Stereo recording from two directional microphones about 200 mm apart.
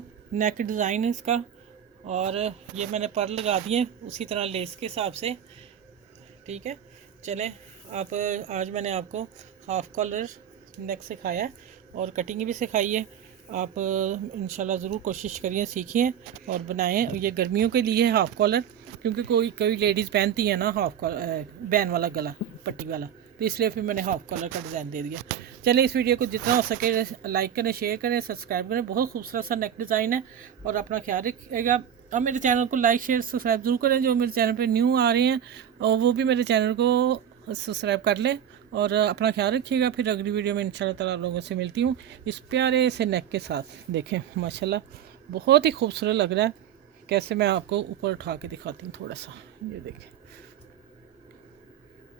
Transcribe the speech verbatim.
नेक design है इसका, और ये मैंने पर्ल लगा दिए उसी तरह लेस के हिसाब से। ठीक है, चलें आप आज मैंने आपको हाफ़ कॉलर नेक सिखाया है और कटिंग भी सिखाई है। आप इंशाल्लाह ज़रूर कोशिश करिए, सीखिए और बनाएं। ये गर्मियों के लिए है हाफ़ कॉलर, क्योंकि कोई कोई लेडीज़ पहनती है ना हाफ़ कॉलर बैन वाला गला पट्टी वाला, तो इसलिए फिर मैंने हाफ़ कॉलर का डिज़ाइन दे दिया। चलिए इस वीडियो को जितना हो सके लाइक करें, शेयर करें, सब्सक्राइब करें। बहुत खूबसूरत सा नेक डिज़ाइन है और अपना ख्याल रखिएगा। अब मेरे चैनल को लाइक शेयर सब्सक्राइब ज़रूर करें। जो मेरे चैनल पे न्यू आ रहे हैं और वो भी मेरे चैनल को सब्सक्राइब कर लें और अपना ख्याल रखिएगा। फिर अगली वीडियो में इंशाल्लाह ताला लोगों से मिलती हूँ इस प्यारे से नेक के साथ। देखें माशाल्लाह बहुत ही खूबसूरत लग रहा है। कैसे मैं आपको ऊपर उठा के दिखाती हूँ थोड़ा सा, ये देखें।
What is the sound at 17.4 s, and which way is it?
Speech, 50° right (ahead or behind).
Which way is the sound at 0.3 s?
40° right (ahead or behind).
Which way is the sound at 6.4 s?
35° right (ahead or behind).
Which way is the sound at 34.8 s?
55° right (ahead or behind).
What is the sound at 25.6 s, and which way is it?
Speech, 55° right (ahead or behind).